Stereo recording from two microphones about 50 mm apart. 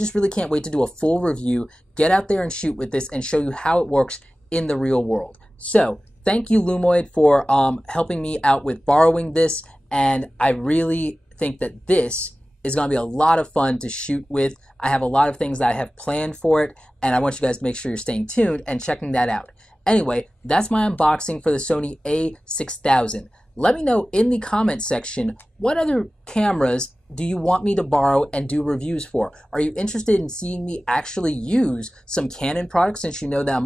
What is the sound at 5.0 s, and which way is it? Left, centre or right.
Speech, centre.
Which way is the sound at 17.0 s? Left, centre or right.
Centre.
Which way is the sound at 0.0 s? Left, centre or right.
Centre.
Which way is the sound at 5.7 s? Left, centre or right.
Left.